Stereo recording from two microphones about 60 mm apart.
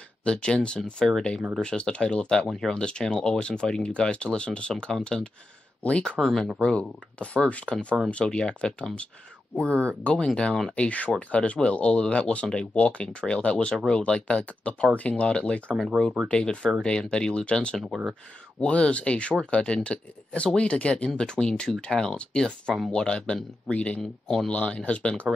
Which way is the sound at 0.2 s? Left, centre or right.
Centre.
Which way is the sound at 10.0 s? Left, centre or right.
Centre.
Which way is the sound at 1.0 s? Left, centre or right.
Centre.